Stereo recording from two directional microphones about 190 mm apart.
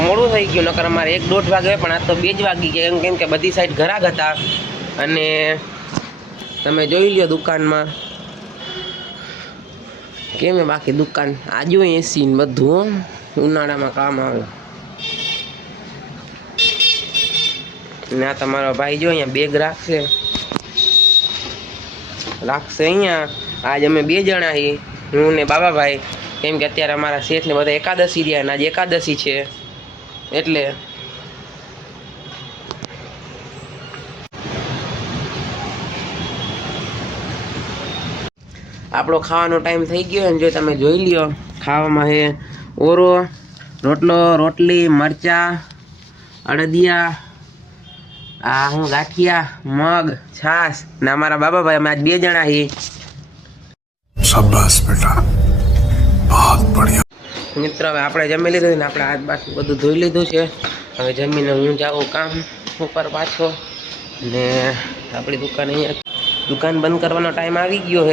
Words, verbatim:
મોડું થઈ ગયું, નકર અમારે એક દોઢ વાગે પણ આ તો બે જ વાગી ગયા, કેમ કે બધી સાઈડ ઘરાક હતા. અને તમે જોઈ લ્યો દુકાનમાં કેમ બાકી દુકાન આજુ એસી ને બધું ઉનાળામાં કામ આવે. ને આ તમારો ભાઈ જો અહીંયા બેગ રાખશે રાખશે અહીંયા. આજ અમે બે જણા છીએ, હું ને બાબાભાઈ, કેમ કે અત્યારે અમારા શેઠને બધા એકાદશી રહ્યા ને આજે એકાદશી છે એટલે. આપણો ખાવાનો ટાઈમ થઈ ગયો ને જો તમે જોઈ લ્યો ખાવામાં છે ઓરો, રોટલો, રોટલી, મરચાં, અડદિયા, આ હું ગાંઠિયા, મગ, છાશ ને અમારા બાબાભાઈ અમે આજ બે જણા છીએ. શાબાશ બેટા, બહુત બઢિયા. મિત્ર હવે આપણે જમી લીધું ને આપણે હાથ બાથ બધું ધોઈ લીધું છે. હવે જમીને હું જાઉં કામ ઉપર પાછો ને આપણી દુકાન અહીંયા દુકાન બંધ કરવાનો ટાઈમ આવી ગયો છે.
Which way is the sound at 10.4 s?
65° right (ahead or behind).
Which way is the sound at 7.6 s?
65° right (ahead or behind).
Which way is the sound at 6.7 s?
55° right (ahead or behind).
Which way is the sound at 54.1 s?
Centre (ahead or behind).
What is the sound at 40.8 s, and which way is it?
Speech, 20° right (ahead or behind).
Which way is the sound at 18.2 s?
Centre (ahead or behind).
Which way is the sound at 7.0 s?
35° right (ahead or behind).